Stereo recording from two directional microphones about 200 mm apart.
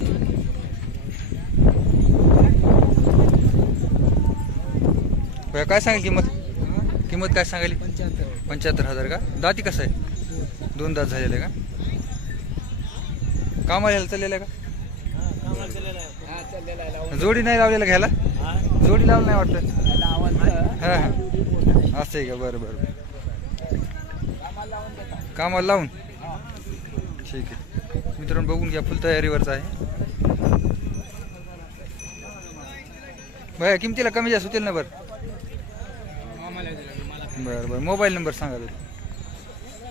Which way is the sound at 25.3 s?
5° right (ahead or behind).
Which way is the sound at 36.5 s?
60° right (ahead or behind).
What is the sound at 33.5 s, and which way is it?
Speech, 15° right (ahead or behind).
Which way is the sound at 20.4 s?
10° right (ahead or behind).